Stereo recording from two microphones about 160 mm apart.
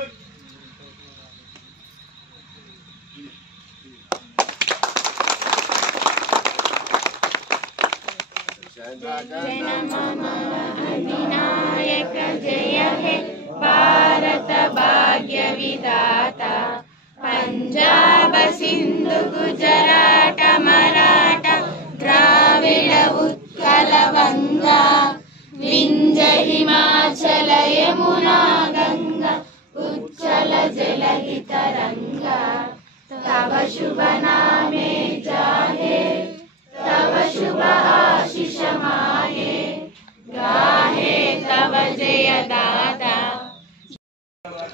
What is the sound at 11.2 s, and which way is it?
Choir, 55° left (ahead or behind).